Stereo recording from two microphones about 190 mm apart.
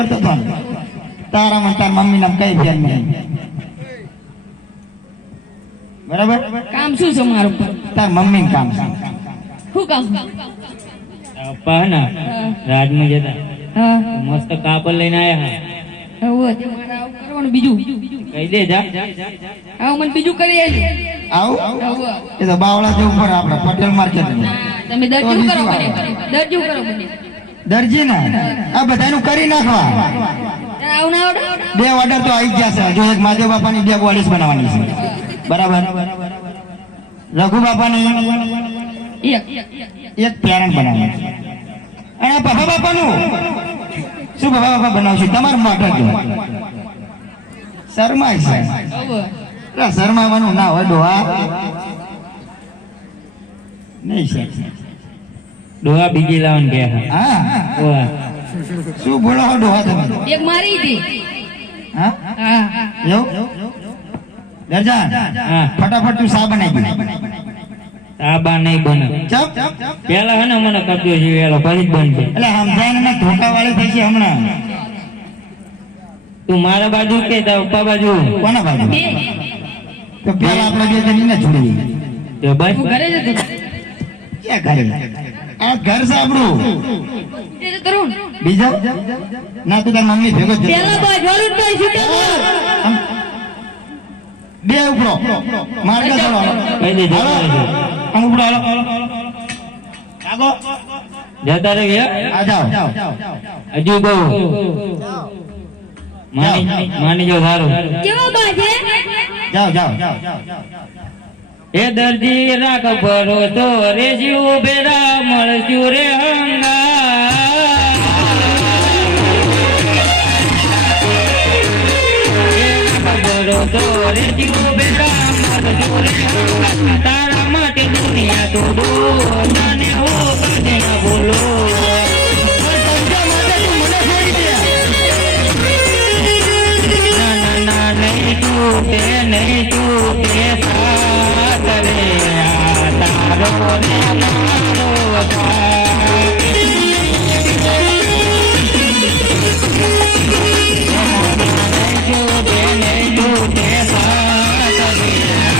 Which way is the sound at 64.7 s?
45° left (ahead or behind).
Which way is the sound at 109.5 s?
40° left (ahead or behind).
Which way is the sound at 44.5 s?
35° left (ahead or behind).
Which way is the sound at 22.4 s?
35° left (ahead or behind).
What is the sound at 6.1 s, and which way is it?
A woman's voice, 35° left (ahead or behind).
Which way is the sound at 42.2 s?
40° left (ahead or behind).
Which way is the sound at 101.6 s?
40° left (ahead or behind).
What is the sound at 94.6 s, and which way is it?
A man's voice, 35° left (ahead or behind).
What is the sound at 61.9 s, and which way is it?
A man's voice, 40° left (ahead or behind).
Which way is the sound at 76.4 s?
40° left (ahead or behind).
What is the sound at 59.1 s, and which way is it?
A man's voice, 45° left (ahead or behind).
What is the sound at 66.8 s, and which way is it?
Speech, 45° left (ahead or behind).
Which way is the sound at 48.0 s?
35° left (ahead or behind).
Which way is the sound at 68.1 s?
40° left (ahead or behind).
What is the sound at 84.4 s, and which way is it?
A man's voice, 35° left (ahead or behind).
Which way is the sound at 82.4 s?
40° left (ahead or behind).